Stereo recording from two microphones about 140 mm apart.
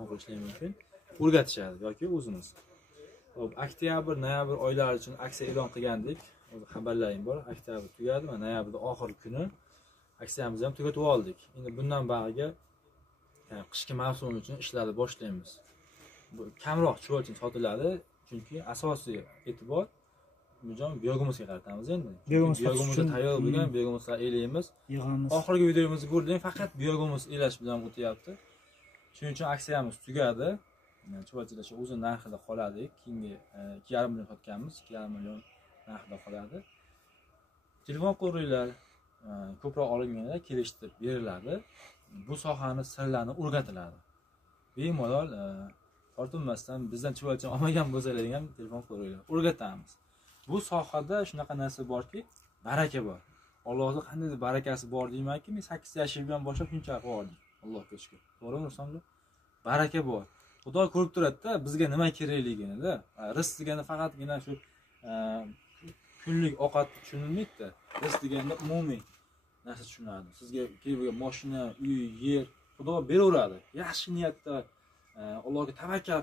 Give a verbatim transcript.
qilishlar mumkin, o'rgatishadi yoki o'zimiz. Hop, oktyabr, noyabr oylari uchun aksiya e'lon qilgandik. O'zi xabarlaring bor. Oktyabr tugadi va noyabrda oxirgi kuni aksiyamizni ham tugatib oldik. Endi bundan bag'iga qishki mavsum uchun ishlarni boshlaymiz. Bu kamroq chuvalching sotiladi, chunki asosiy e'tibor bujon biogomusga qaratamiz endi. Biogomuzda tayyor bo'lgan biogomuzlar elaymiz. Oxirgi videomizni ko'rding, faqat biogomus elash bilan o'tyapti. Shuning uchun aksiyamiz tugadi. Chuvalchilar o'zi narxida qoladi. Keyingi ikki yarim million sotganmiz, ikki yarim million narxida qoladi. Telefon qo'ringlar, ko'proq olinganlar kelishtirib beriladi. Bu sohani sirlarini o'rgatiladi. Bemalol tortinmasdan bizdan chuvalchan olmagan bo'lsalar ham telefon qo'ringlar, o'rgatamiz. Bu sohada shunaqa narsa borki, baraka bor. Allohning qanday barakasi bor deymanki, men sakkiz yoshimdan boshlab shunchalik qildim. Allohga shukr. To'g'rimi Ruslanlar? Baraka bor. Xudo ko'rib turadi-da, bizga nima kerakligini-da. Rizq degani faqatgina shu kunlik ovqat tushunilmaydi-da. Rizq deganda umumiy narsa tushunadi. Sizga kerak mashina, uy, yer Xudo beraveradi. Yaxshi niyatda Allohga tavakkal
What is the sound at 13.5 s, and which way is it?
Speech, 10° left (ahead or behind).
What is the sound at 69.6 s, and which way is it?
Speech, centre (ahead or behind).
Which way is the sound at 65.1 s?
10° right (ahead or behind).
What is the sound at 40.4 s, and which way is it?
Speech, centre (ahead or behind).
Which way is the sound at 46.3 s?
5° left (ahead or behind).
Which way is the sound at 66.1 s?
15° left (ahead or behind).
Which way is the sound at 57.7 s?
5° left (ahead or behind).